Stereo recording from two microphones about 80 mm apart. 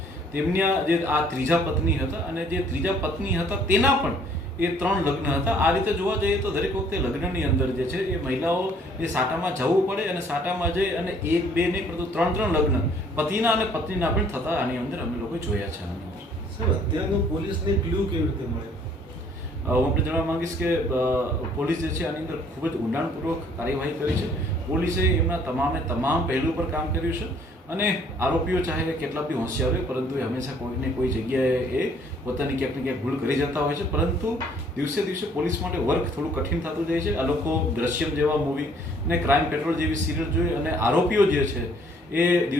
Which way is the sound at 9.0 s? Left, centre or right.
Right.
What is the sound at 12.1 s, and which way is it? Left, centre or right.
A man's voice, centre.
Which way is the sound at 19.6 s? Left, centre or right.
Right.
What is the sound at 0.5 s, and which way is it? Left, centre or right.
A man's voice, right.